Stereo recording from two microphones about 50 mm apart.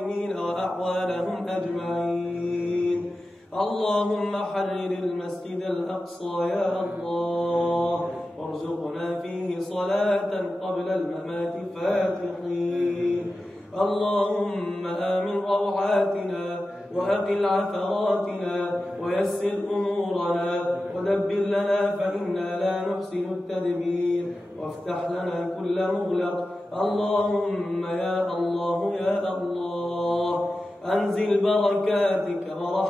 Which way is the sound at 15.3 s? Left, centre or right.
Centre.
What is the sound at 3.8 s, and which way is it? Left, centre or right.
Mantra, centre.